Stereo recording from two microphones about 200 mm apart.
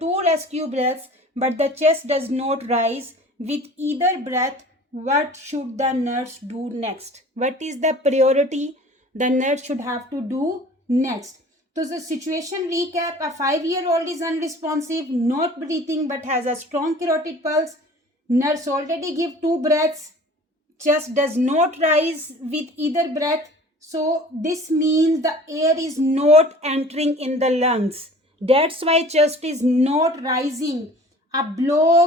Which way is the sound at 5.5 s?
35° right (ahead or behind).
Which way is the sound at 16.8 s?
15° right (ahead or behind).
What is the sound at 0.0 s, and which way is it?
Speech, 35° right (ahead or behind).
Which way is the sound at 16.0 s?
35° right (ahead or behind).